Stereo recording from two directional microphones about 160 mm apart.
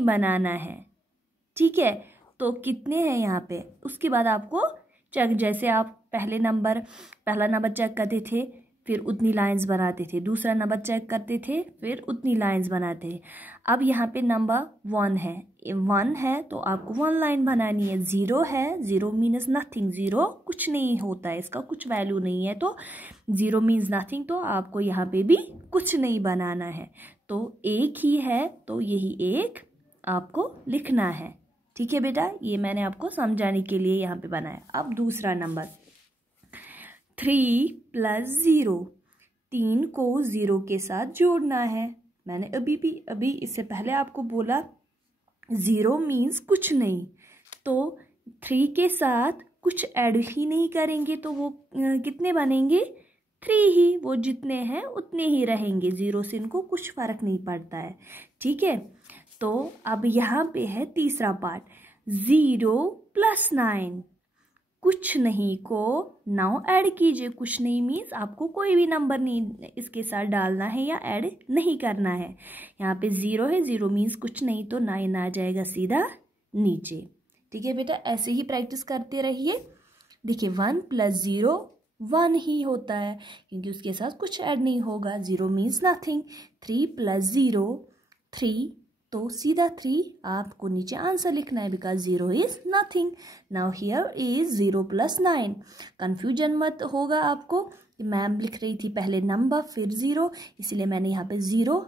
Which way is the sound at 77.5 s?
20° right (ahead or behind).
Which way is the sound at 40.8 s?
15° right (ahead or behind).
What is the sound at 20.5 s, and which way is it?
A woman's voice, 10° right (ahead or behind).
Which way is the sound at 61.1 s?
15° right (ahead or behind).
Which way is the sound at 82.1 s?
30° right (ahead or behind).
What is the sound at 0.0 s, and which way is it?
A woman's voice, 10° right (ahead or behind).